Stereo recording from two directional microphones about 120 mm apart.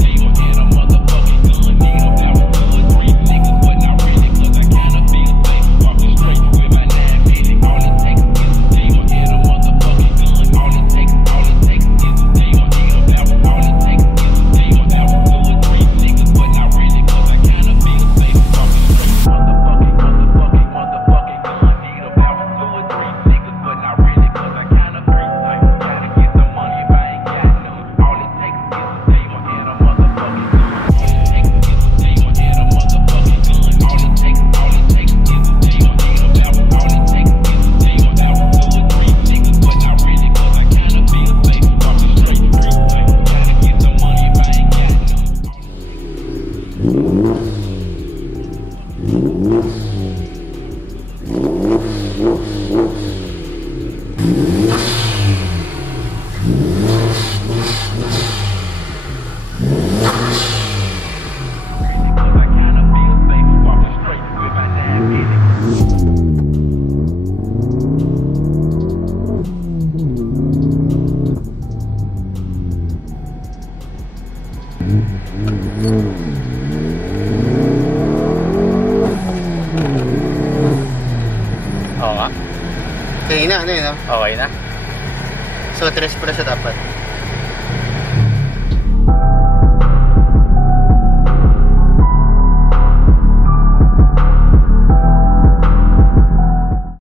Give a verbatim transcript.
Okay na, ano yun, no? Okay na. So, tres pala siya dapat.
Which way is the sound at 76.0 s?
15° right (ahead or behind).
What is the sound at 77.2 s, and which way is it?
Vehicle, 15° left (ahead or behind).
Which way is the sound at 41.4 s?
Centre (ahead or behind).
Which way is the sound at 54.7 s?
15° right (ahead or behind).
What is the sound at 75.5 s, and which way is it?
Vehicle, 15° right (ahead or behind).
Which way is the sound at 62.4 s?
55° right (ahead or behind).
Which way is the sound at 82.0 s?
15° left (ahead or behind).